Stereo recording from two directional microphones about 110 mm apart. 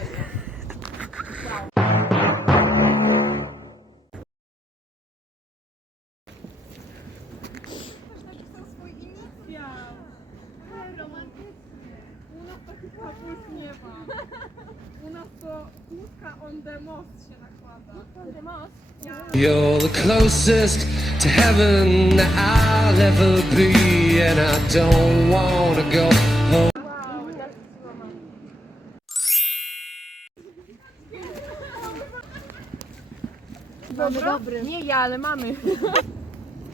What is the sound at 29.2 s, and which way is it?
Music, centre (ahead or behind).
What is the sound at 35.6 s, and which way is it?
Speech, 40° left (ahead or behind).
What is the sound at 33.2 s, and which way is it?
Clip-clop, 35° left (ahead or behind).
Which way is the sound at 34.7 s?
30° left (ahead or behind).